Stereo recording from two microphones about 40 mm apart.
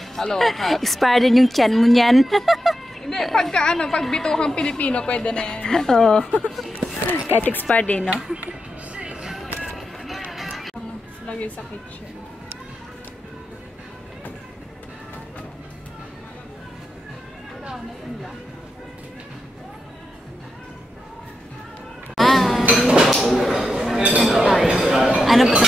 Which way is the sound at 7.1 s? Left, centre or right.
Left.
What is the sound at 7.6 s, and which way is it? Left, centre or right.
A woman's voice, left.